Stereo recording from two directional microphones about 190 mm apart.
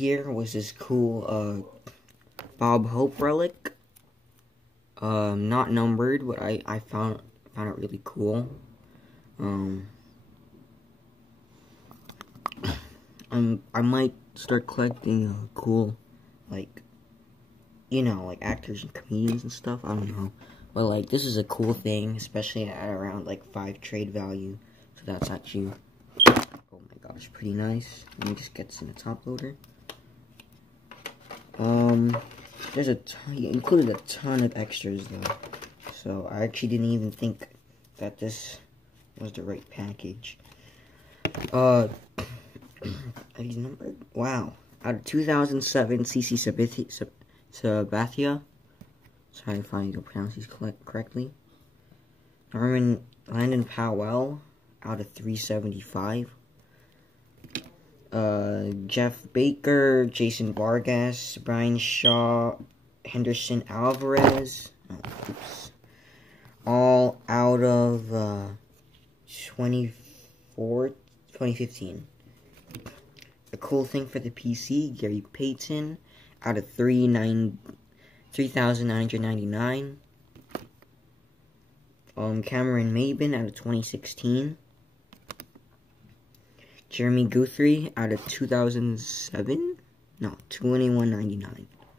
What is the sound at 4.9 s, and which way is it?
Speech, centre (ahead or behind).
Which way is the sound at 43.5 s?
5° right (ahead or behind).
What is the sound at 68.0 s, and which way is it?
Speech, centre (ahead or behind).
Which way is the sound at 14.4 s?
30° left (ahead or behind).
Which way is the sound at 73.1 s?
Centre (ahead or behind).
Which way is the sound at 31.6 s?
35° left (ahead or behind).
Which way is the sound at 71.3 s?
5° right (ahead or behind).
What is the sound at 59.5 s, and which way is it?
Speech, centre (ahead or behind).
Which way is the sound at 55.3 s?
5° left (ahead or behind).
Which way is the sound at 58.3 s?
15° left (ahead or behind).